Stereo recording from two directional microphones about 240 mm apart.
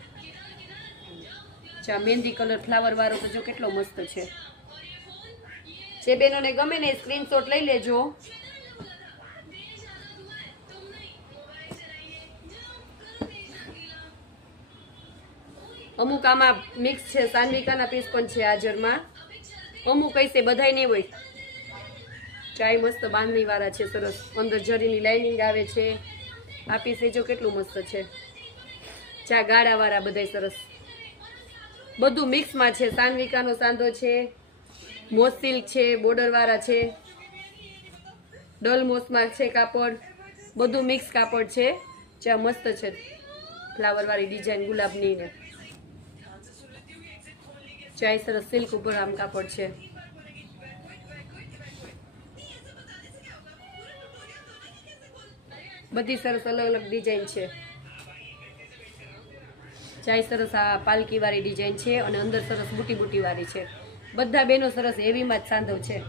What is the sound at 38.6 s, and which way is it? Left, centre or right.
A woman's voice, left.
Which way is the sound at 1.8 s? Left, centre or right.
Left.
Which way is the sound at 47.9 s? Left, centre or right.
Left.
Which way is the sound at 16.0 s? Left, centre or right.
Left.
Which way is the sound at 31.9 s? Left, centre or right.
Left.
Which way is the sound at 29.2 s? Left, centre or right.
Left.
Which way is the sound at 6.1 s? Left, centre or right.
Left.